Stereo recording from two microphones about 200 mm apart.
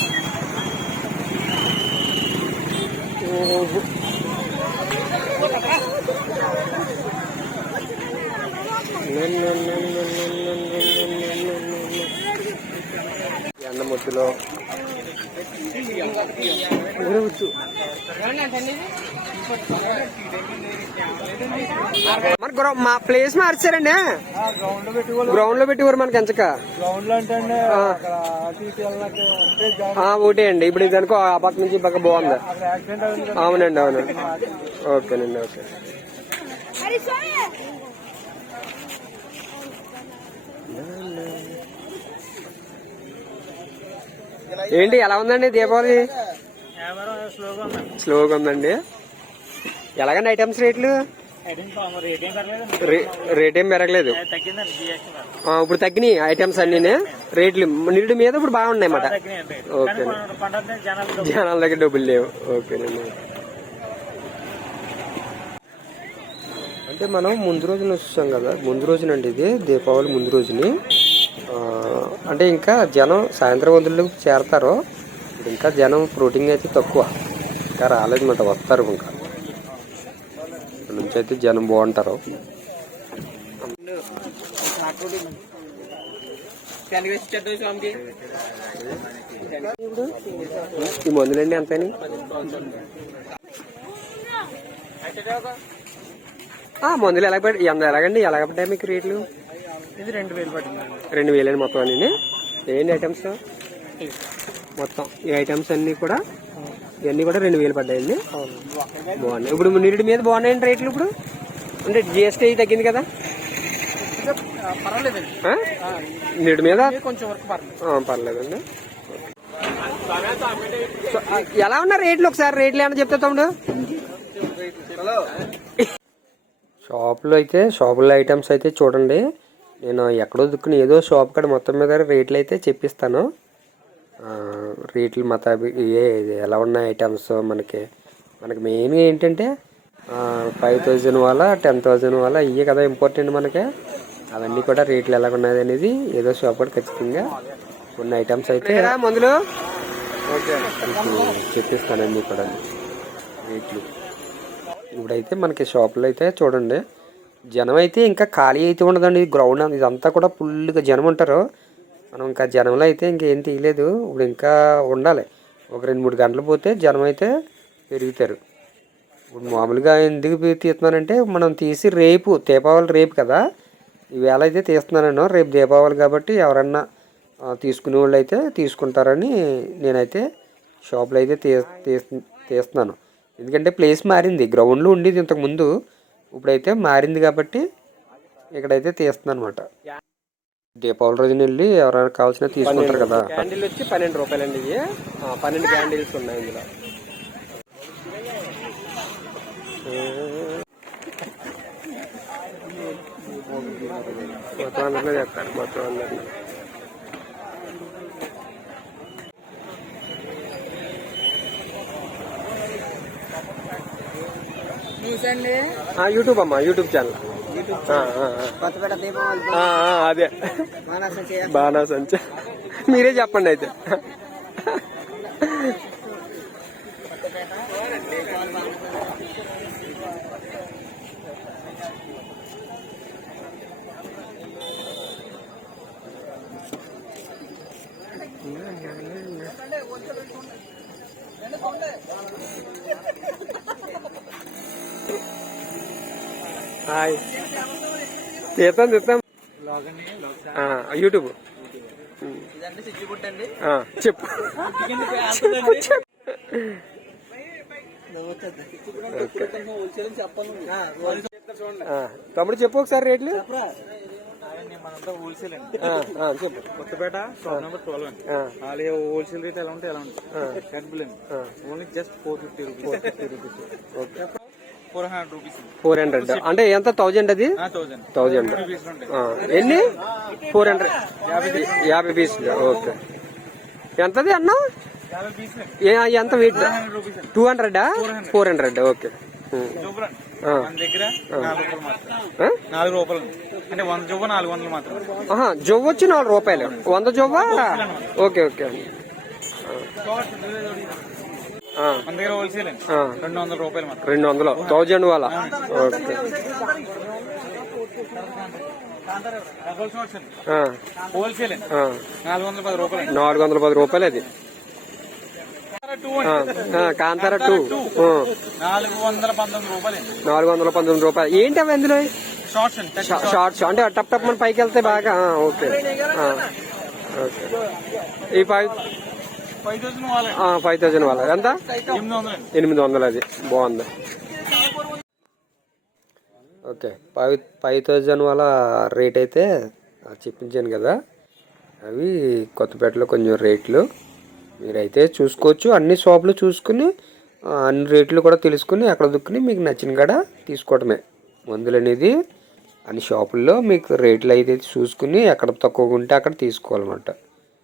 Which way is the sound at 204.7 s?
Centre (ahead or behind).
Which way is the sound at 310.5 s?
Centre (ahead or behind).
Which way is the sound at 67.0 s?
15° right (ahead or behind).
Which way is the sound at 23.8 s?
Centre (ahead or behind).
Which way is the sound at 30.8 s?
10° left (ahead or behind).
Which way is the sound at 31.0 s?
Centre (ahead or behind).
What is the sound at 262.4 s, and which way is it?
Speech, 15° right (ahead or behind).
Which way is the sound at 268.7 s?
10° left (ahead or behind).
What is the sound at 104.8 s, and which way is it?
Speech, 5° left (ahead or behind).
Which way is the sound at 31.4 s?
15° right (ahead or behind).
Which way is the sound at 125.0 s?
10° left (ahead or behind).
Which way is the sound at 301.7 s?
Centre (ahead or behind).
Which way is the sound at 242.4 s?
55° right (ahead or behind).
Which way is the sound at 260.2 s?
45° right (ahead or behind).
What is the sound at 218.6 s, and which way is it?
Speech, 15° right (ahead or behind).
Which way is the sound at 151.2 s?
40° right (ahead or behind).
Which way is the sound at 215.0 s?
50° right (ahead or behind).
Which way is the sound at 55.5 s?
Centre (ahead or behind).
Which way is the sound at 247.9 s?
45° right (ahead or behind).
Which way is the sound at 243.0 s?
35° right (ahead or behind).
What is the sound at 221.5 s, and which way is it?
Speech, centre (ahead or behind).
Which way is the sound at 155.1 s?
5° right (ahead or behind).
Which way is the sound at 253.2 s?
Centre (ahead or behind).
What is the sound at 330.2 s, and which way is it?
Speech, centre (ahead or behind).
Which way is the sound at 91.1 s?
Centre (ahead or behind).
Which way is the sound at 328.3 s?
Centre (ahead or behind).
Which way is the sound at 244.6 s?
55° right (ahead or behind).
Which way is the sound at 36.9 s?
25° left (ahead or behind).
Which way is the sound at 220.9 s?
60° left (ahead or behind).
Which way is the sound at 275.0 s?
Centre (ahead or behind).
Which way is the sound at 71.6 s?
20° right (ahead or behind).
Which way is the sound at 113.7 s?
55° left (ahead or behind).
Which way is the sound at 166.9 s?
5° right (ahead or behind).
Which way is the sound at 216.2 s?
10° right (ahead or behind).